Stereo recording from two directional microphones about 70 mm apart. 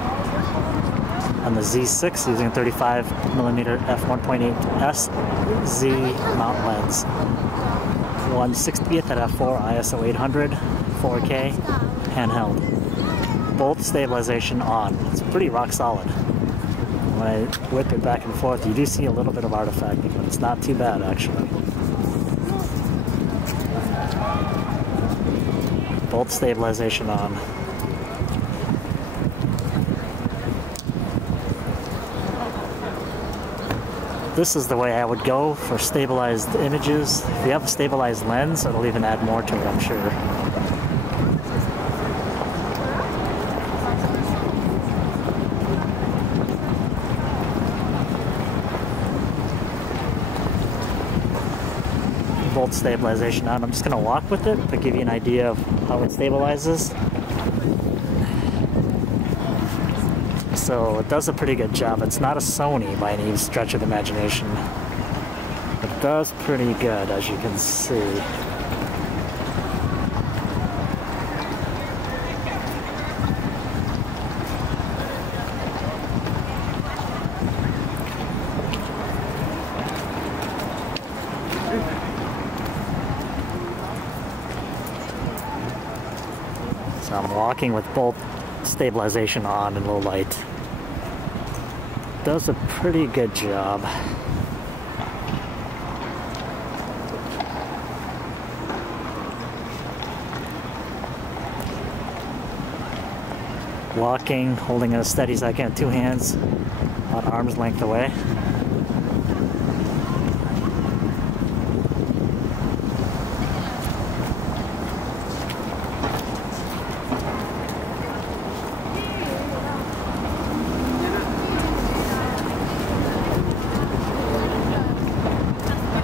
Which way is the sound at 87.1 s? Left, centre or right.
Centre.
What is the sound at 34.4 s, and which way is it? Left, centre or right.
Speech, centre.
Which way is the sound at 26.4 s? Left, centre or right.
Centre.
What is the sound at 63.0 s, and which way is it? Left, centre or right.
Speech, centre.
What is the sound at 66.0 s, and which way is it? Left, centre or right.
Speech, centre.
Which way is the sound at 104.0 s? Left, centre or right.
Centre.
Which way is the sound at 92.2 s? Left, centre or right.
Centre.